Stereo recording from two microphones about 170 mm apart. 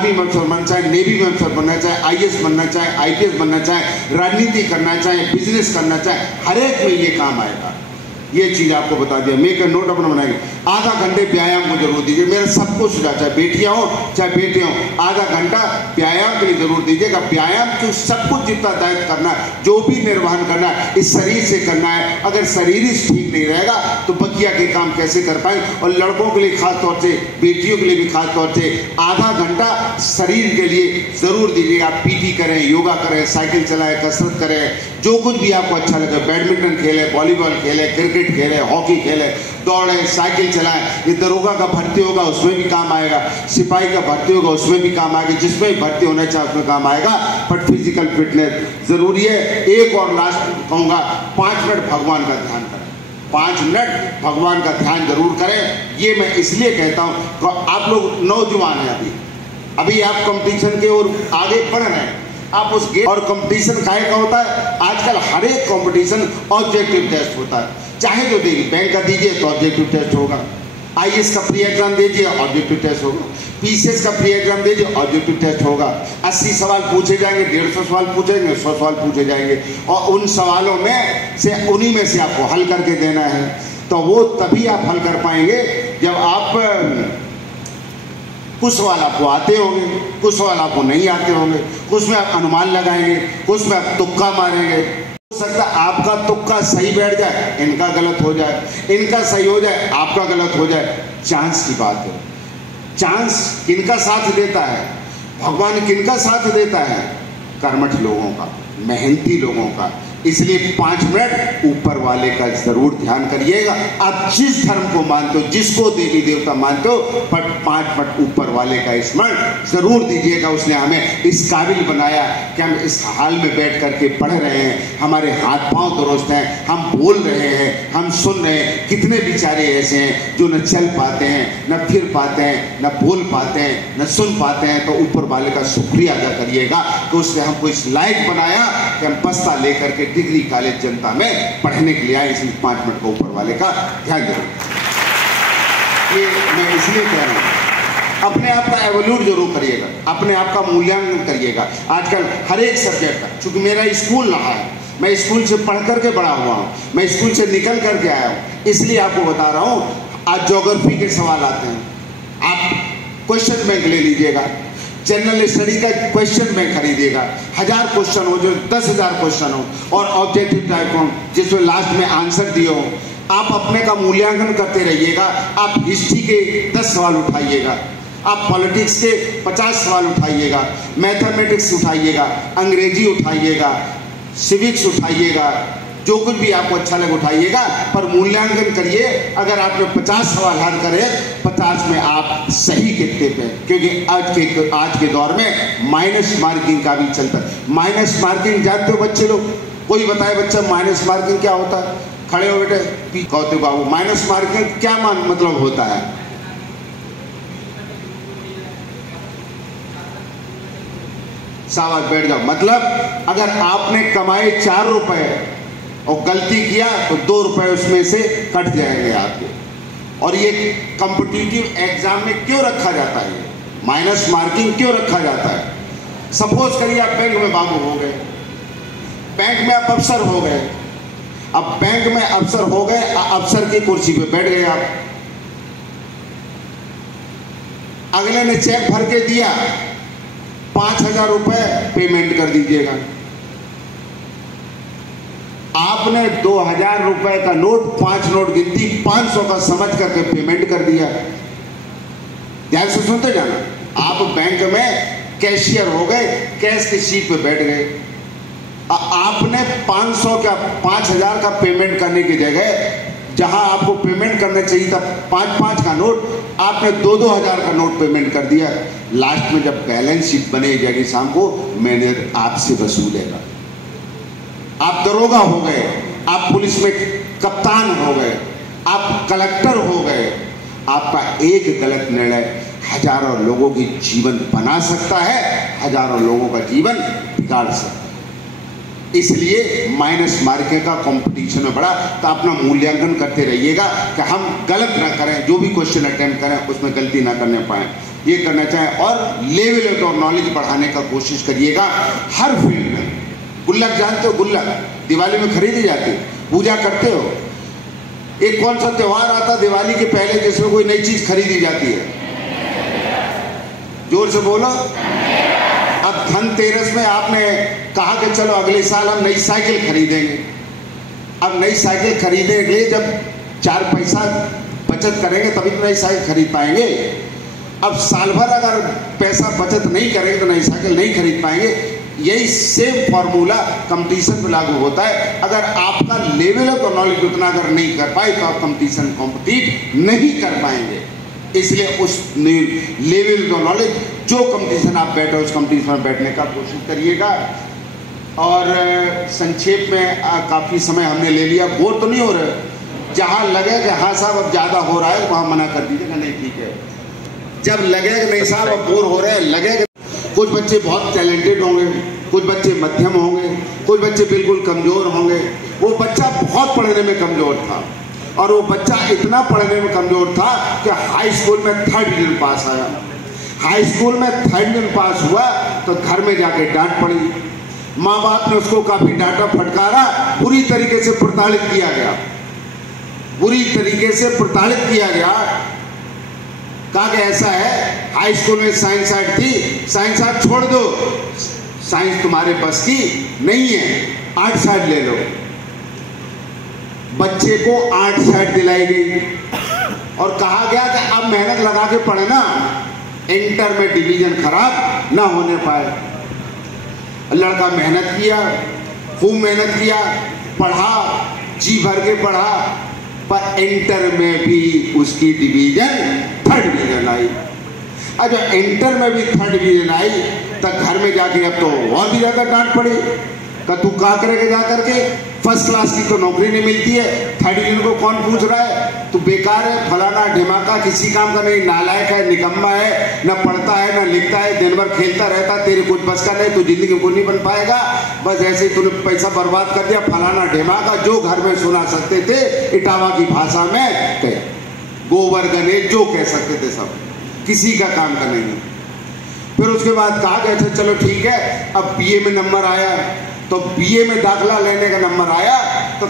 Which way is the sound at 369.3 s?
40° left (ahead or behind).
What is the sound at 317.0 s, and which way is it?
A man's voice, 35° left (ahead or behind).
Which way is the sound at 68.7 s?
40° left (ahead or behind).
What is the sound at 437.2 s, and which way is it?
A man's voice, 40° left (ahead or behind).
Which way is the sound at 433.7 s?
40° left (ahead or behind).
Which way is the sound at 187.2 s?
35° left (ahead or behind).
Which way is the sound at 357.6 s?
50° left (ahead or behind).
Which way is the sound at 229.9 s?
35° left (ahead or behind).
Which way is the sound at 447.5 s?
35° left (ahead or behind).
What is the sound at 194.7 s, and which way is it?
A man's voice, 35° left (ahead or behind).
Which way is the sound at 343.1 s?
35° left (ahead or behind).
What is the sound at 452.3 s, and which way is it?
A man's voice, 35° left (ahead or behind).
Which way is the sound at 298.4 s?
35° left (ahead or behind).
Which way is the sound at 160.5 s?
35° left (ahead or behind).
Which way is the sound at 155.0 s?
35° left (ahead or behind).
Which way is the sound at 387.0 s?
40° left (ahead or behind).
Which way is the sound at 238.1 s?
35° left (ahead or behind).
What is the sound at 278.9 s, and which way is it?
A man's voice, 35° left (ahead or behind).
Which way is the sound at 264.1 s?
35° left (ahead or behind).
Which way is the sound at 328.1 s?
35° left (ahead or behind).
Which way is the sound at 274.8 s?
35° left (ahead or behind).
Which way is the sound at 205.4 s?
35° left (ahead or behind).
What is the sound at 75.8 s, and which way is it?
A man's voice, 35° left (ahead or behind).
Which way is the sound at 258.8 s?
35° left (ahead or behind).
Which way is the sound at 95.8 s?
40° left (ahead or behind).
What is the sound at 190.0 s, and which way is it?
A man's voice, 35° left (ahead or behind).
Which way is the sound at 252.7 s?
35° left (ahead or behind).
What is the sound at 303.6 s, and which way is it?
A man's voice, 35° left (ahead or behind).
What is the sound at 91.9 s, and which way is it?
A man's voice, 40° left (ahead or behind).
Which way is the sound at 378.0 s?
40° left (ahead or behind).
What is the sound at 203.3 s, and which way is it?
A man's voice, 35° left (ahead or behind).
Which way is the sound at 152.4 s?
35° left (ahead or behind).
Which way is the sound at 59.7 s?
35° left (ahead or behind).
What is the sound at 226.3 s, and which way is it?
A man's voice, 35° left (ahead or behind).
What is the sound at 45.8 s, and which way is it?
A man's voice, 35° left (ahead or behind).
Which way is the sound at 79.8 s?
35° left (ahead or behind).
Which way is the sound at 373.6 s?
40° left (ahead or behind).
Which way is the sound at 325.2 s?
35° left (ahead or behind).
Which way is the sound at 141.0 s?
40° left (ahead or behind).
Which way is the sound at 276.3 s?
35° left (ahead or behind).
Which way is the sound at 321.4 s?
35° left (ahead or behind).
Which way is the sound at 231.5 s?
35° left (ahead or behind).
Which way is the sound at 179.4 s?
35° left (ahead or behind).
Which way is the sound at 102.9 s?
35° left (ahead or behind).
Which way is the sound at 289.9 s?
35° left (ahead or behind).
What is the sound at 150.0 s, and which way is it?
A man's voice, 35° left (ahead or behind).